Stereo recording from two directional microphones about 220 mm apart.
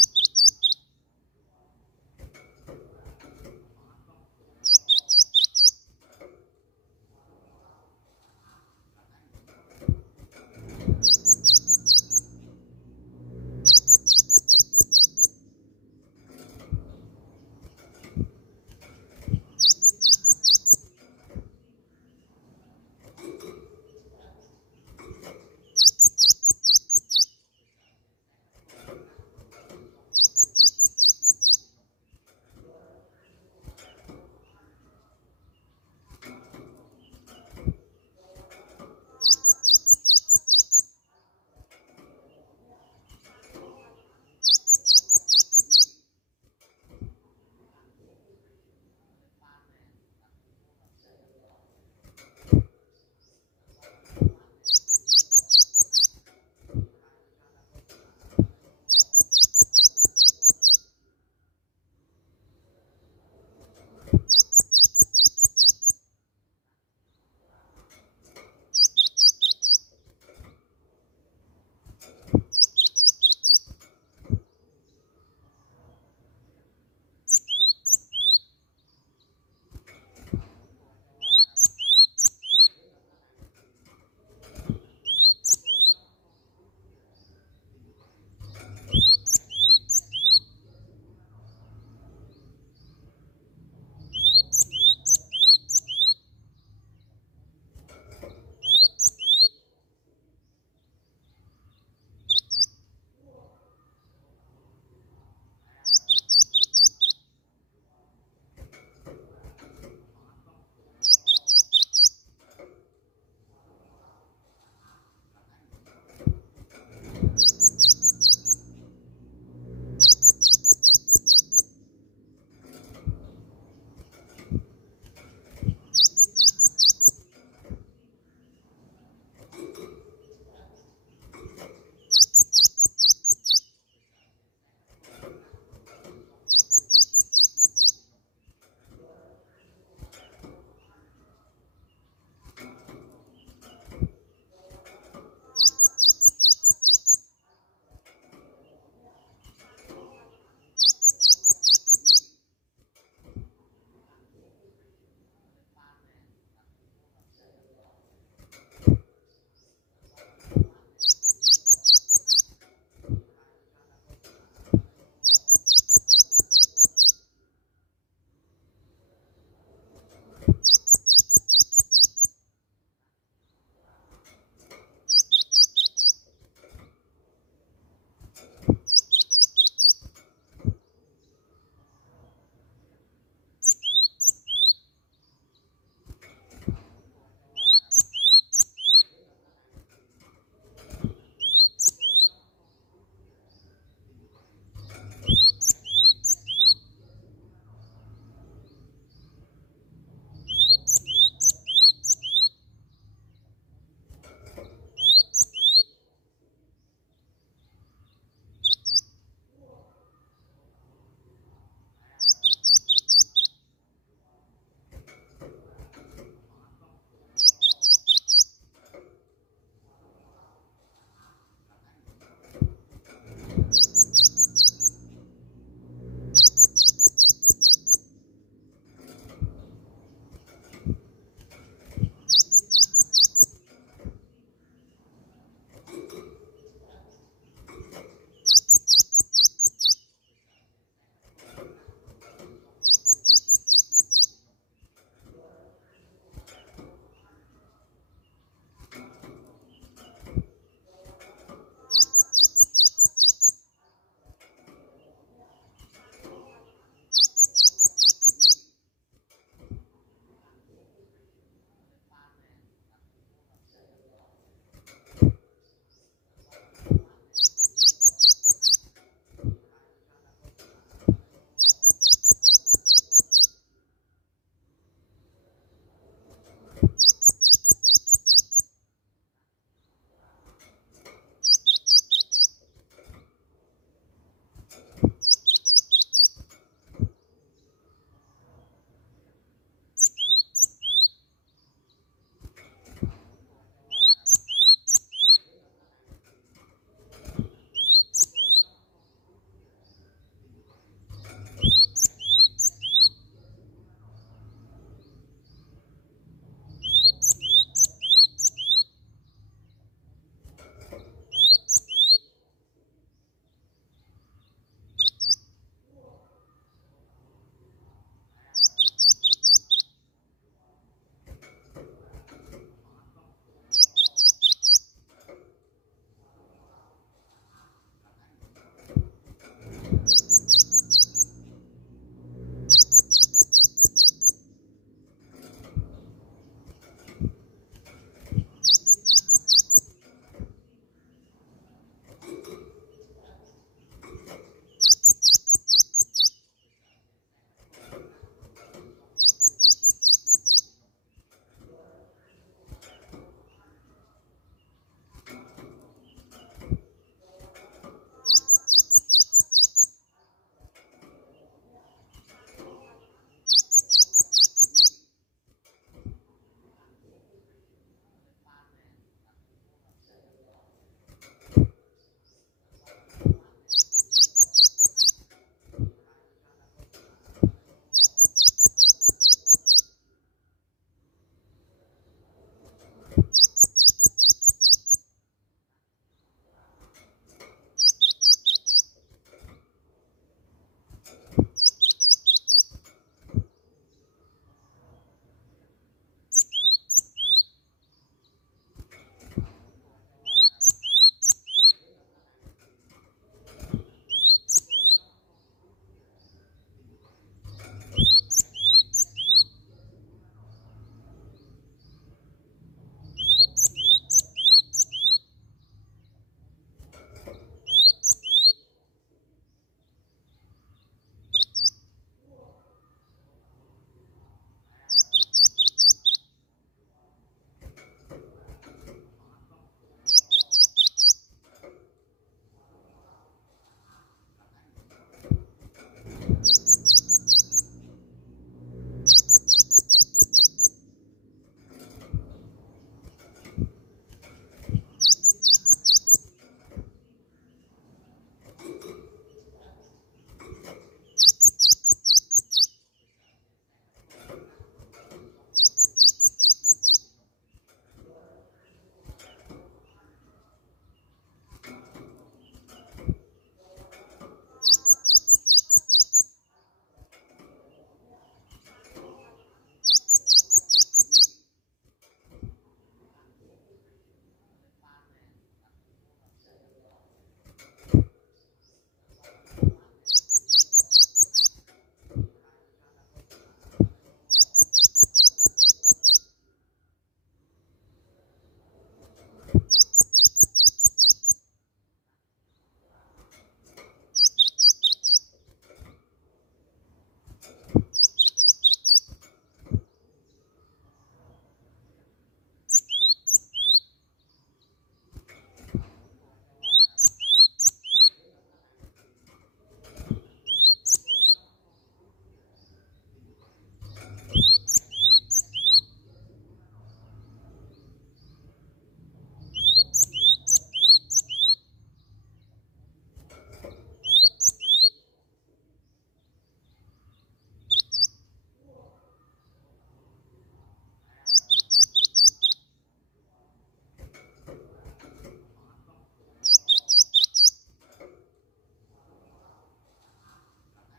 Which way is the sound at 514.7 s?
Centre (ahead or behind).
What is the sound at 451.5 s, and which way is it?
Chirp, centre (ahead or behind).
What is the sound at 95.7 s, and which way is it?
Bird, centre (ahead or behind).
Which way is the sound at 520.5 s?
Centre (ahead or behind).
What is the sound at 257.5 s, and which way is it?
Chirp, centre (ahead or behind).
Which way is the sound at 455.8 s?
5° left (ahead or behind).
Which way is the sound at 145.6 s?
5° left (ahead or behind).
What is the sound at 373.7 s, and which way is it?
Chirp, centre (ahead or behind).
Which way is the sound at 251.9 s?
5° left (ahead or behind).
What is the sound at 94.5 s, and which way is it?
Chirp, centre (ahead or behind).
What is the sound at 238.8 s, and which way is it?
Chirp, centre (ahead or behind).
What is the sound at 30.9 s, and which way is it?
Chirp, 10° left (ahead or behind).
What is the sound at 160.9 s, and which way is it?
Chirp, centre (ahead or behind).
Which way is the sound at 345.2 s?
Centre (ahead or behind).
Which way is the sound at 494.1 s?
Centre (ahead or behind).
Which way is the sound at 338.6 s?
5° left (ahead or behind).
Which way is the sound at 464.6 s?
5° left (ahead or behind).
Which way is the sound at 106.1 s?
5° left (ahead or behind).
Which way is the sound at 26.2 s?
Centre (ahead or behind).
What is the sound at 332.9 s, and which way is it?
Chirp, 5° right (ahead or behind).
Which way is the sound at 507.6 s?
Centre (ahead or behind).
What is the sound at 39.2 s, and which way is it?
Chirp, 5° left (ahead or behind).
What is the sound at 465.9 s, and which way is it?
Chirp, 10° left (ahead or behind).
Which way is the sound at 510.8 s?
15° left (ahead or behind).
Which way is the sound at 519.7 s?
Centre (ahead or behind).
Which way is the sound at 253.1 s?
10° left (ahead or behind).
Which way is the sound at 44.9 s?
Centre (ahead or behind).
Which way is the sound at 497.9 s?
10° left (ahead or behind).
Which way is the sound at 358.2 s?
5° left (ahead or behind).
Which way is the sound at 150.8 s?
Centre (ahead or behind).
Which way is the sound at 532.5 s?
5° left (ahead or behind).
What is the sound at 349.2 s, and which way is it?
Chirp, 10° left (ahead or behind).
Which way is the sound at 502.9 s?
5° left (ahead or behind).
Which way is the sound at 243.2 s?
5° left (ahead or behind).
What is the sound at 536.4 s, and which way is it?
Chirp, centre (ahead or behind).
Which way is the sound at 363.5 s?
Centre (ahead or behind).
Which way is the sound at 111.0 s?
Centre (ahead or behind).